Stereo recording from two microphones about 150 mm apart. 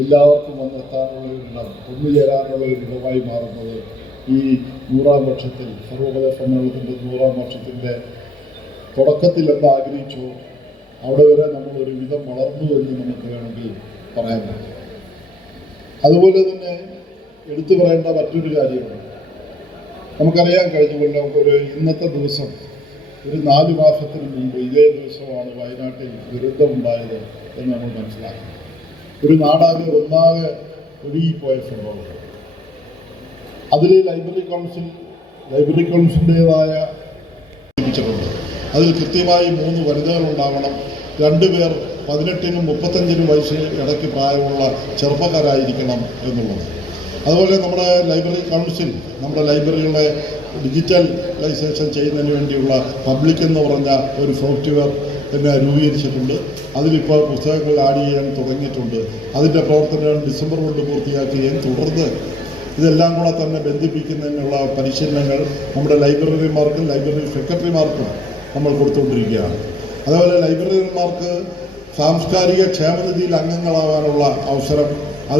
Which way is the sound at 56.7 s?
35° right (ahead or behind).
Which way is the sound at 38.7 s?
25° right (ahead or behind).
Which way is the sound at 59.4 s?
35° right (ahead or behind).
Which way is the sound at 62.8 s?
35° right (ahead or behind).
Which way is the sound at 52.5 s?
30° right (ahead or behind).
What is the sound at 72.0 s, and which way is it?
A man's voice, 35° right (ahead or behind).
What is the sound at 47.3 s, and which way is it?
A man's voice, 30° right (ahead or behind).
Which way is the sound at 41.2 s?
30° right (ahead or behind).